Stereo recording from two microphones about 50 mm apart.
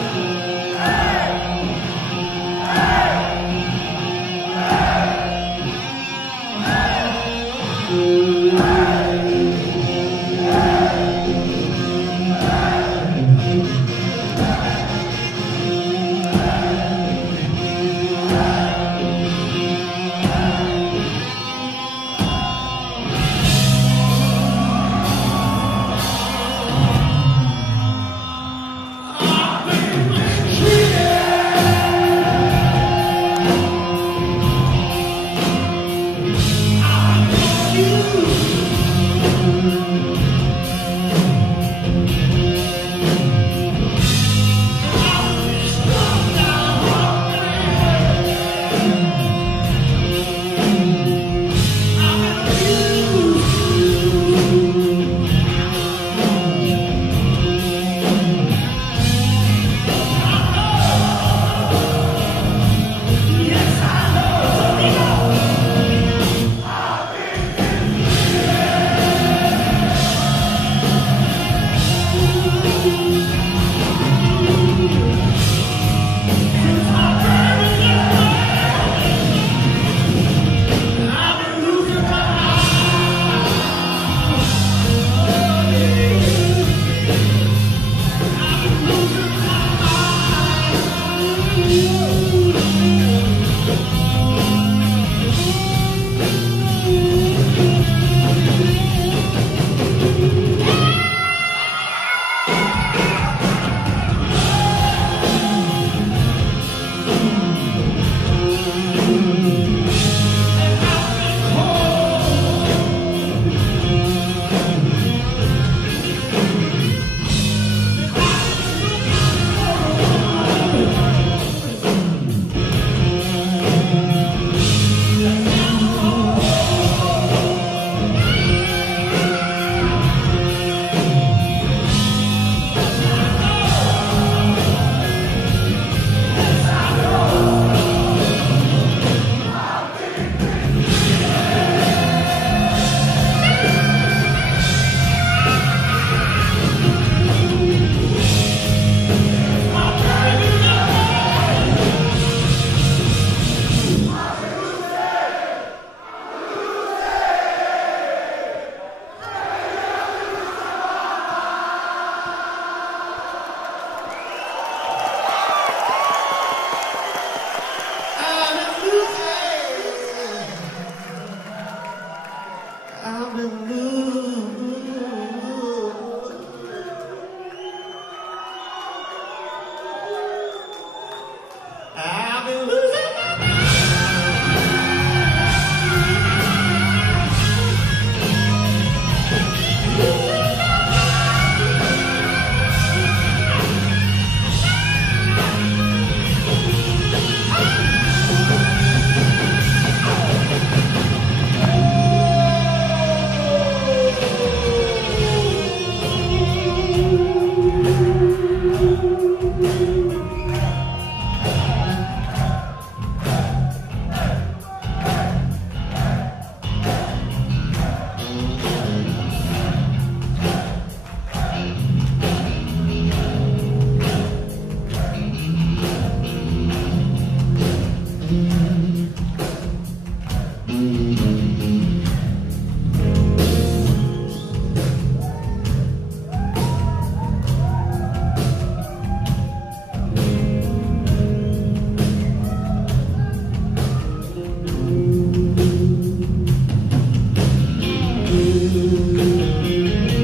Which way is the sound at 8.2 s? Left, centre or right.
Right.